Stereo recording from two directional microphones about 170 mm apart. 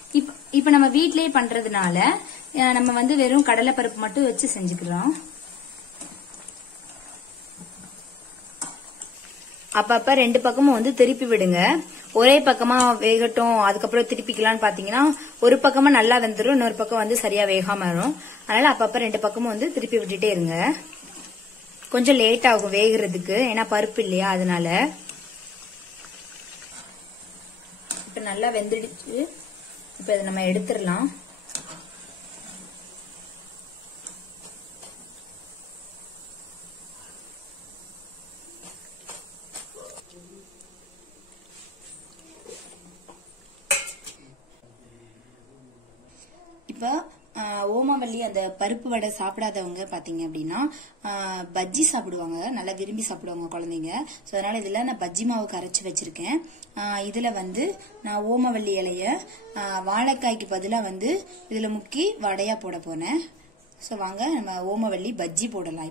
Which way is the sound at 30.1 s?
65° left (ahead or behind).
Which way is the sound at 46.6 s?
50° right (ahead or behind).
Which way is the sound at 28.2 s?
65° left (ahead or behind).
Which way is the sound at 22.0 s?
10° right (ahead or behind).